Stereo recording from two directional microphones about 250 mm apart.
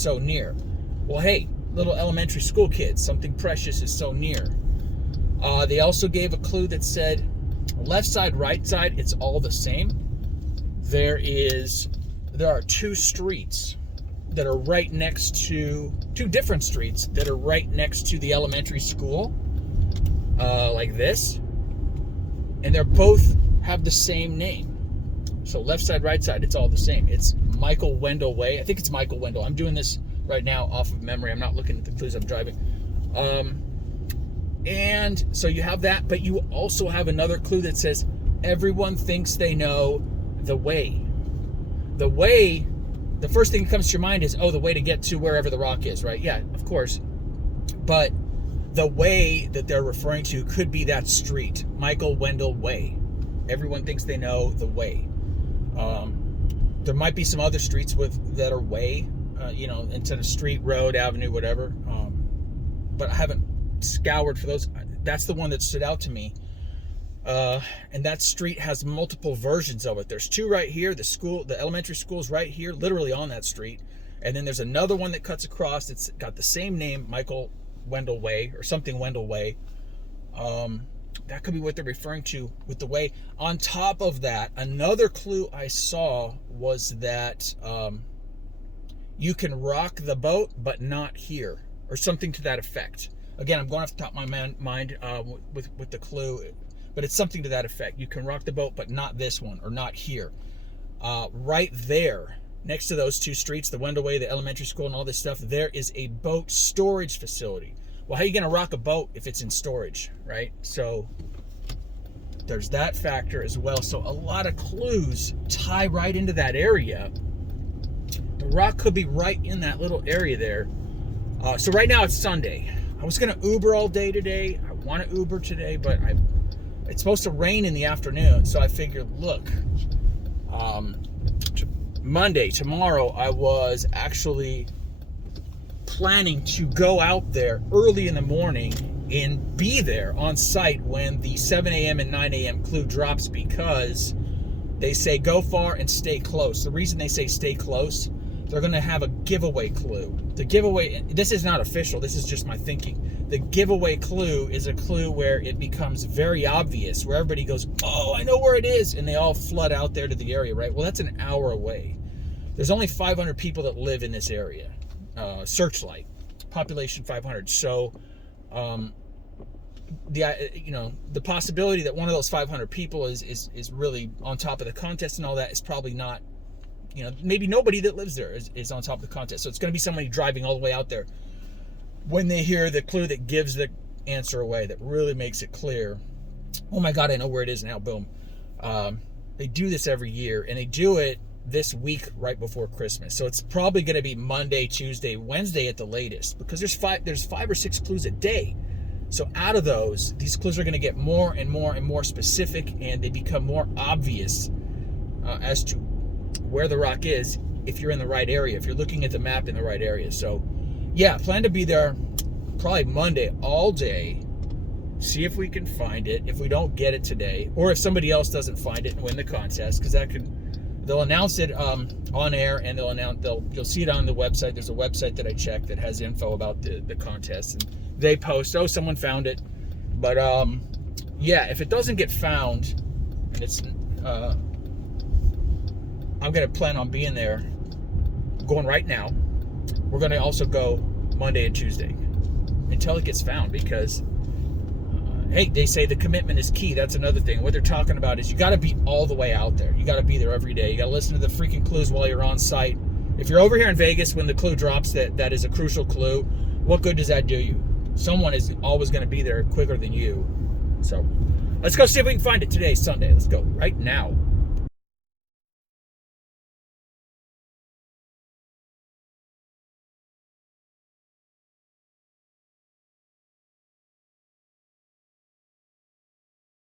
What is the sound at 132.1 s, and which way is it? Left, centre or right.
Speech, centre.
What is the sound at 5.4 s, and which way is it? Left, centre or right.
Speech, centre.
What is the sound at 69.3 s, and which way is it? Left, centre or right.
Speech, centre.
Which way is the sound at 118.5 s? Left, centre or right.
Centre.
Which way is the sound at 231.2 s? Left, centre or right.
Centre.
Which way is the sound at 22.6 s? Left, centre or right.
Centre.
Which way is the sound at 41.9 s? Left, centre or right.
Centre.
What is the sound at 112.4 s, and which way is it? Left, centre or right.
Speech, centre.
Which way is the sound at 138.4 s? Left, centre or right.
Centre.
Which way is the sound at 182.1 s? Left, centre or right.
Centre.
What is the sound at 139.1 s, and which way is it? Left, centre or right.
Speech, centre.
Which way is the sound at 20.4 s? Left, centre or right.
Centre.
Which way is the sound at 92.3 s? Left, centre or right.
Centre.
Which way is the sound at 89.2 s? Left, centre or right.
Centre.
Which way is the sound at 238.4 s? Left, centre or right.
Centre.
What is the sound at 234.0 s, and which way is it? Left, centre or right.
Speech, centre.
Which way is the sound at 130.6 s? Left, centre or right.
Centre.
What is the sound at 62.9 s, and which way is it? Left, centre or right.
Speech, centre.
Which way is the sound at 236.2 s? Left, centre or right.
Centre.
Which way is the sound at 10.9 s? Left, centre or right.
Centre.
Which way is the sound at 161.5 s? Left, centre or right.
Centre.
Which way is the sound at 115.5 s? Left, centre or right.
Centre.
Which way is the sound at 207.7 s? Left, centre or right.
Centre.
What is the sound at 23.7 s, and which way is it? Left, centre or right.
Speech, centre.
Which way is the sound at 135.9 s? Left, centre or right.
Centre.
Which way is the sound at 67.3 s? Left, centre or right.
Centre.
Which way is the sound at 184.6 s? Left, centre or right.
Centre.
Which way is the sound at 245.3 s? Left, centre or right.
Centre.